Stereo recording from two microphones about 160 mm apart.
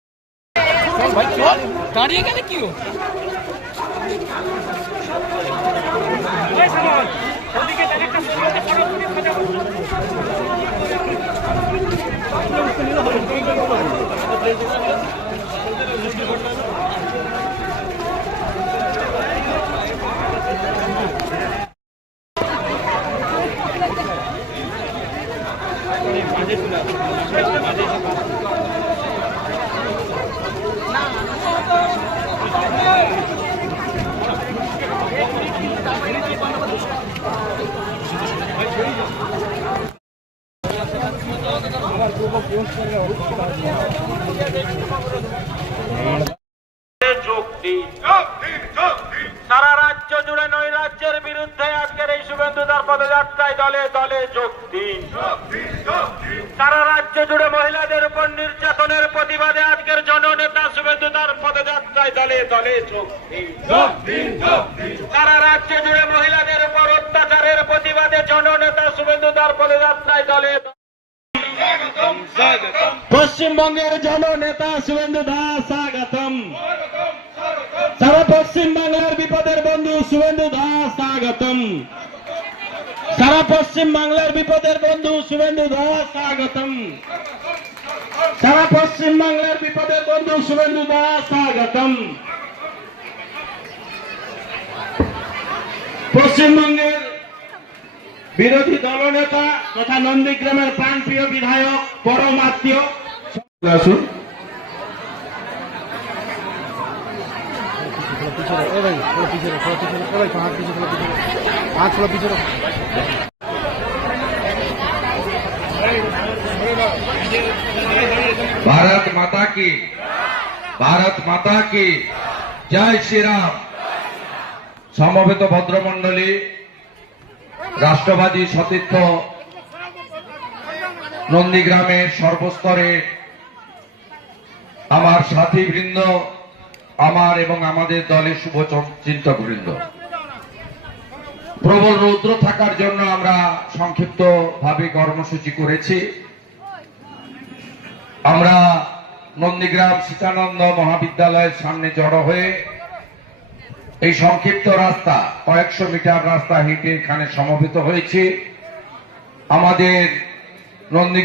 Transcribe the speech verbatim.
ভাই চল, দাঁড়িয়ে গেলে কি হবে? সারা রাজ্য জুড়ে নৈরাজ্যের বিরুদ্ধে আজকের এই শুভেন্দুদার পদযাত্রায় দলে দলে যোগ দিন। সারা রাজ্য জুড়ে মহিলাদের উপর নির্যাতনের প্রতিবাদে আজকের জননেতা শুভেন্দুদার পদযাত্রায় দলে দলে যোগ দিন। সারা রাজ্য জুড়ে মহিলাদের উপর অত্যাচারের প্রতিবাদে জননেতা শুভেন্দুদার পদযাত্রায় দলে পশ্চিমবঙ্গের জননেতা শুভেন্দু দাস স্বাগতম। সারা পশ্চিম বাংলার বিপদের বন্ধু শুভেন্দু দাস স্বাগতম। সারা পশ্চিম বাংলার বিপদের বন্ধু শুভেন্দু দাস স্বাগতম। সারা পশ্চিম বাংলার বিপদের বন্ধু শুভেন্দু দাস স্বাগতম। পশ্চিমবঙ্গের বিরোধী দলনেতা তথা নন্দীগ্রামের প্রাণপ্রিয় বিধায়ক পরম আত্মীয় আসুন। भारत माता की भारत माता की जय श्री राम। समवेत भद्रमंडली राष्ट्रवादी सतीर्थ नंदीग्रामेर सर्वस्तरे आमार साथीबृंद आमार एवं आमादेर दलेर शुभ चिंतकवृंद प्रबल रौद्र थाकार जन्य आमरा संक्षिप्त भावे कर्मसूची करेছি। आमरा नंदीग्राम सीतानंद महाविद्यालयेर सामने जड़ो हये এই সংক্ষিপ্ত রাস্তা কয়েকশো মিটার রাস্তা হেঁটে এখানে সমবেত হয়েছে। আমাদের নন্দী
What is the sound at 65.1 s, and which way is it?
A man's voice, 90° left.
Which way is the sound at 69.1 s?
90° left.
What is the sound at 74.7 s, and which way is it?
A man's voice, 25° right (ahead or behind).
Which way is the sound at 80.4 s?
45° right (ahead or behind).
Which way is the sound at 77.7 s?
45° right (ahead or behind).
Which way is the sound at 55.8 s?
10° left (ahead or behind).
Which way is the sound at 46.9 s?
Centre (ahead or behind).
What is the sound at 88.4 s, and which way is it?
Speech, 50° right (ahead or behind).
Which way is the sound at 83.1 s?
40° right (ahead or behind).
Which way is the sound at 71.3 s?
90° left.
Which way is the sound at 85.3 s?
55° right (ahead or behind).